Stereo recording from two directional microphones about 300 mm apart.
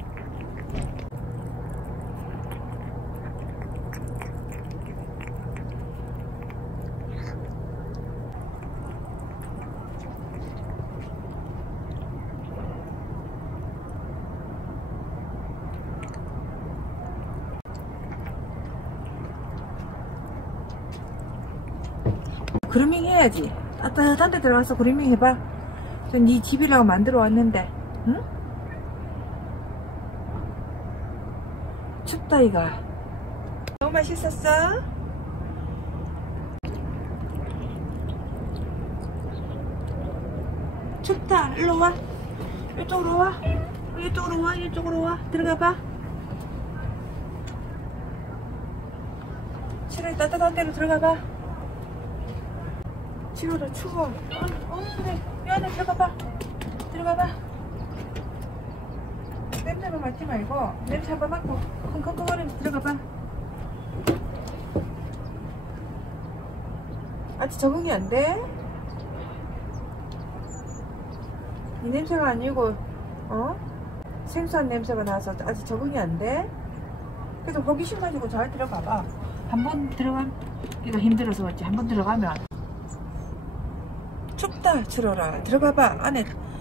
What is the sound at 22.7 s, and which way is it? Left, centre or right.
A woman's voice, centre.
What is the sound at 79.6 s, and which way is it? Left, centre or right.
Speech, centre.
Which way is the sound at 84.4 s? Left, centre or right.
Right.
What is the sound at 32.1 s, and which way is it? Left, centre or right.
A woman's voice, centre.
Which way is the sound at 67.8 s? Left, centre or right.
Centre.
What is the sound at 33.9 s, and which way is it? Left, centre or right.
Speech, right.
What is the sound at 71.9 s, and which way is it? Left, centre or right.
Speech, centre.